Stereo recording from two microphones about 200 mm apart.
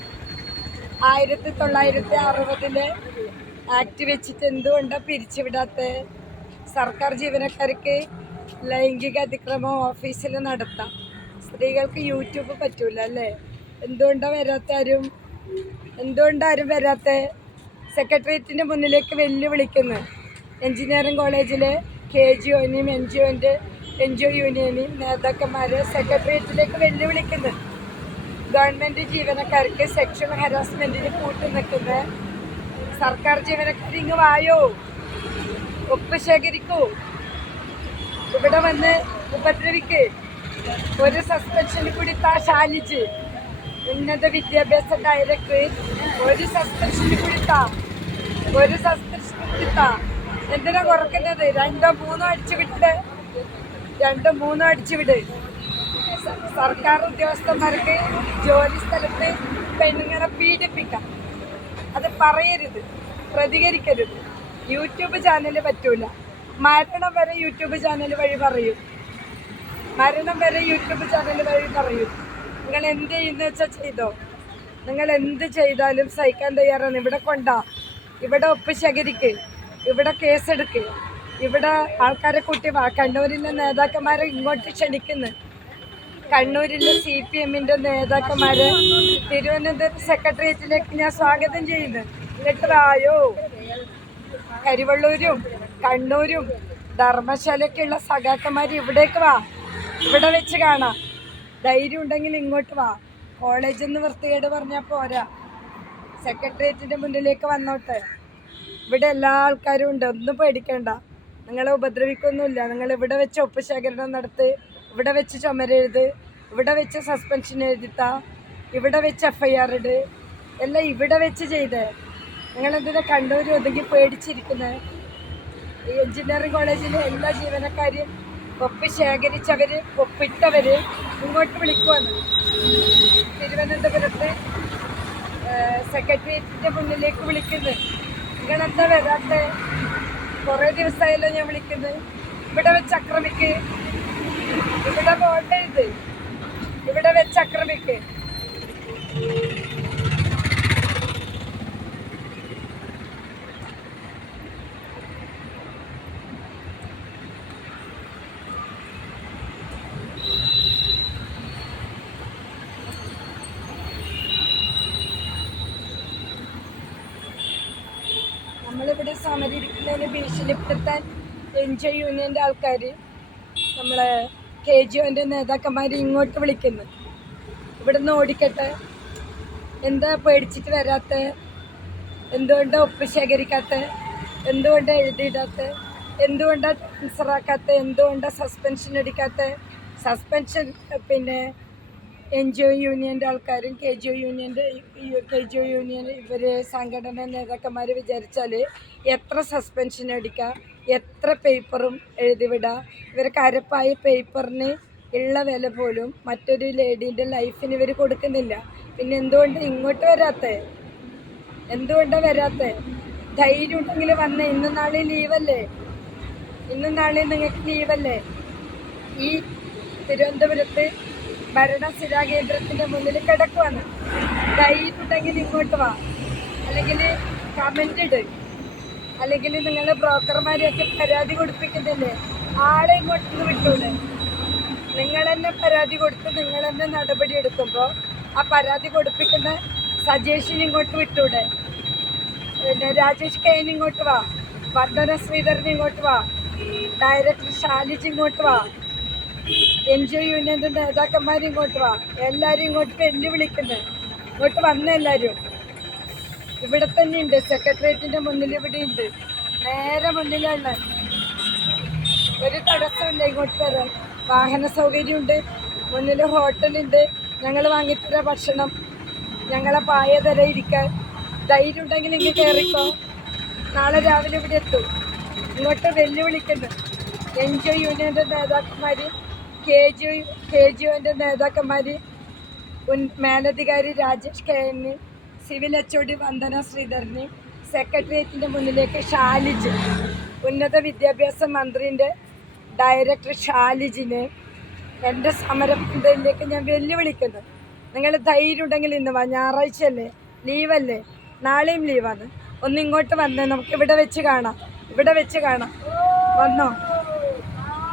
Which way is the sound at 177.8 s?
20° right (ahead or behind).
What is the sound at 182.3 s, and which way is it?
A woman's voice, 15° right (ahead or behind).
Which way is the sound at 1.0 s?
20° right (ahead or behind).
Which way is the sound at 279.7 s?
15° right (ahead or behind).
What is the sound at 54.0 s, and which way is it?
Speech, 10° right (ahead or behind).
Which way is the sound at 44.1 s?
10° right (ahead or behind).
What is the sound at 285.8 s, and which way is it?
A woman's voice, 40° right (ahead or behind).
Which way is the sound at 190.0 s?
15° right (ahead or behind).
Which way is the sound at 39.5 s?
10° right (ahead or behind).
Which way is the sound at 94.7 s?
15° right (ahead or behind).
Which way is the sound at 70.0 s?
10° right (ahead or behind).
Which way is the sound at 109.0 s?
15° right (ahead or behind).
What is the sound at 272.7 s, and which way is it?
Speech, 30° right (ahead or behind).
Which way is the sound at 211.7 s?
15° right (ahead or behind).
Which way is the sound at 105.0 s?
15° right (ahead or behind).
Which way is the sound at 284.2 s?
15° right (ahead or behind).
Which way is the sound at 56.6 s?
20° right (ahead or behind).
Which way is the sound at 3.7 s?
20° right (ahead or behind).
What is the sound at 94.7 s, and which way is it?
Speech, 15° right (ahead or behind).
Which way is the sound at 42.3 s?
10° right (ahead or behind).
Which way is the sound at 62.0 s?
15° right (ahead or behind).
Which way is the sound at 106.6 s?
20° right (ahead or behind).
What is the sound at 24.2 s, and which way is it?
Speech, 15° right (ahead or behind).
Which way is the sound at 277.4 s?
15° right (ahead or behind).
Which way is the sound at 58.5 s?
15° right (ahead or behind).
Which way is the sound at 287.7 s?
15° right (ahead or behind).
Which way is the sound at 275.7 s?
15° right (ahead or behind).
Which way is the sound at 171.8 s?
10° right (ahead or behind).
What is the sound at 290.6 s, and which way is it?
A man's voice, 10° right (ahead or behind).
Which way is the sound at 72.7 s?
10° right (ahead or behind).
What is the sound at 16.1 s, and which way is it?
A woman's voice, 15° right (ahead or behind).